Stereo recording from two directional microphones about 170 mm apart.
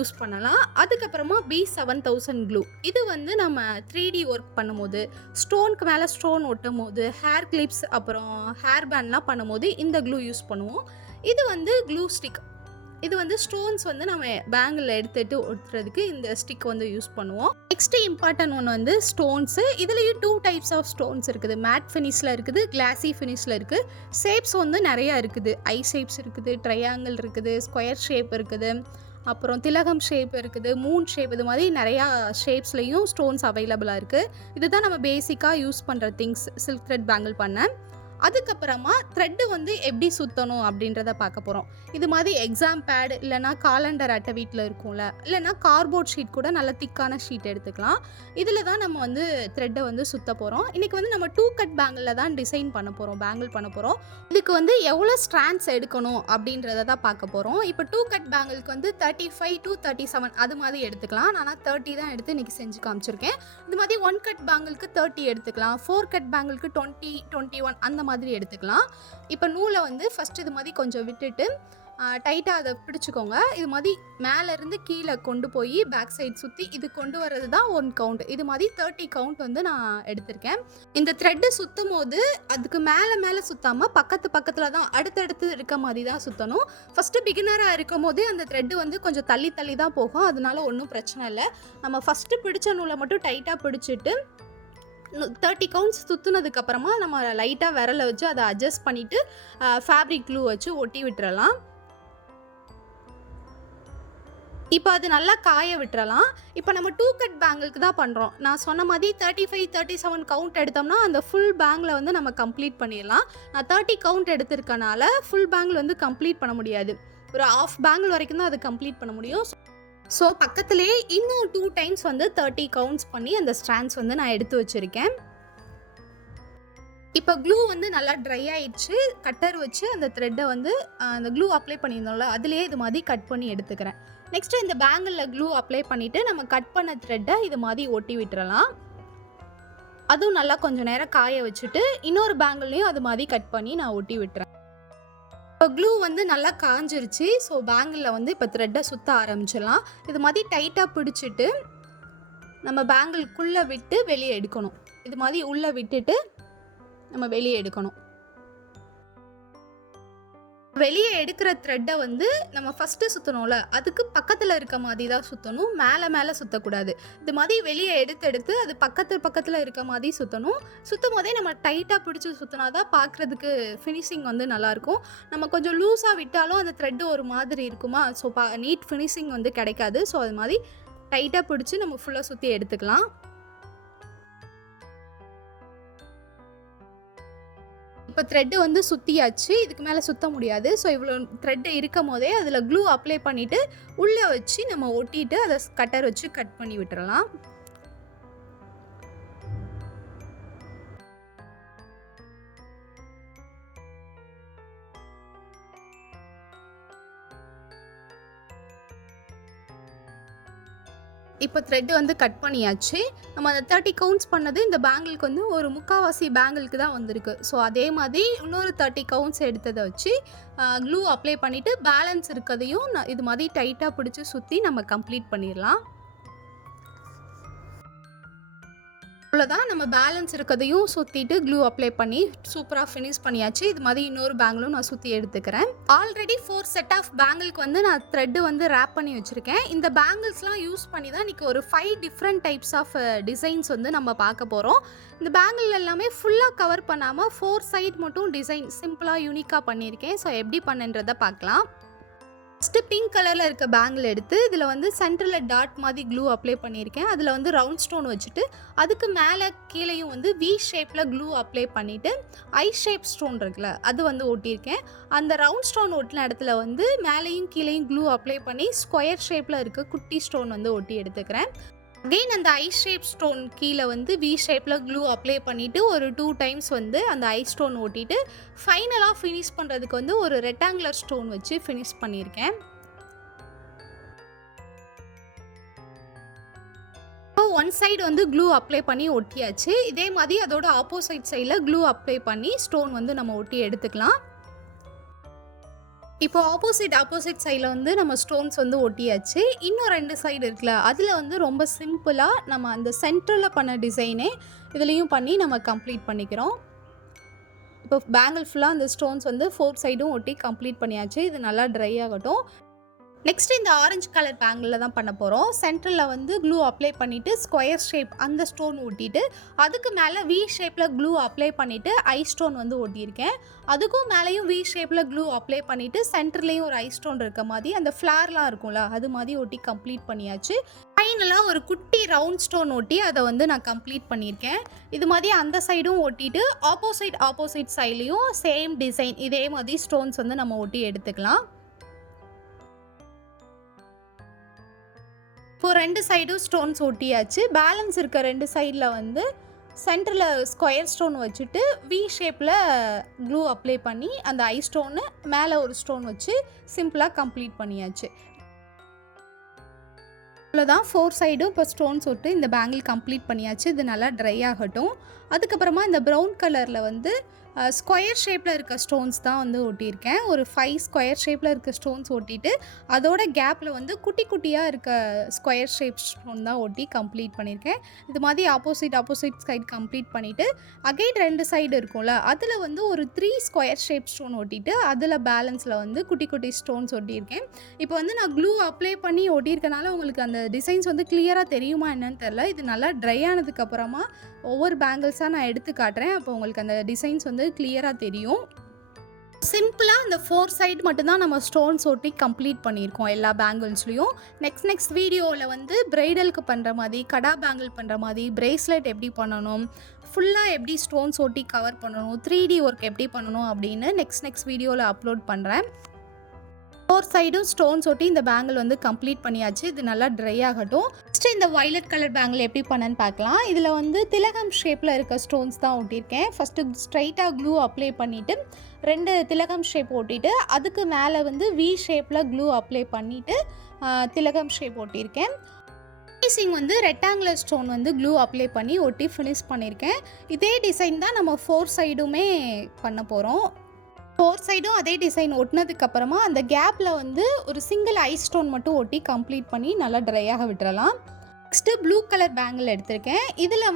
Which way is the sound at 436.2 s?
55° right (ahead or behind).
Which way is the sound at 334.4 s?
45° right (ahead or behind).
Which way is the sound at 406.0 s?
70° right (ahead or behind).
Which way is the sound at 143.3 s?
30° right (ahead or behind).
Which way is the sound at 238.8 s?
65° right (ahead or behind).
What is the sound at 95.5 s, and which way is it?
A woman's voice, 40° right (ahead or behind).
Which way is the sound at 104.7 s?
40° right (ahead or behind).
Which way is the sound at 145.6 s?
55° right (ahead or behind).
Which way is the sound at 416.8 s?
65° right (ahead or behind).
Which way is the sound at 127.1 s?
55° right (ahead or behind).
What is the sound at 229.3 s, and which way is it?
A woman's voice, 60° right (ahead or behind).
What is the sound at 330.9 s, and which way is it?
A woman's voice, 60° right (ahead or behind).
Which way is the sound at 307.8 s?
35° right (ahead or behind).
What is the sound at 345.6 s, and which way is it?
A woman's voice, 45° right (ahead or behind).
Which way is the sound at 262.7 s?
45° right (ahead or behind).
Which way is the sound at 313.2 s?
50° right (ahead or behind).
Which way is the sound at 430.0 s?
35° right (ahead or behind).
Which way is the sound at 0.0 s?
50° right (ahead or behind).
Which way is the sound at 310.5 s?
40° right (ahead or behind).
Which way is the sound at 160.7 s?
50° right (ahead or behind).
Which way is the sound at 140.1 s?
35° right (ahead or behind).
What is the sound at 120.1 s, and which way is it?
A woman's voice, 60° right (ahead or behind).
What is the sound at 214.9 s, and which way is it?
A woman's voice, 55° right (ahead or behind).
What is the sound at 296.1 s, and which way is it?
A woman's voice, 55° right (ahead or behind).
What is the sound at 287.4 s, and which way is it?
A woman's voice, 50° right (ahead or behind).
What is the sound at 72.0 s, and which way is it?
A woman's voice, 60° right (ahead or behind).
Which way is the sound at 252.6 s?
50° right (ahead or behind).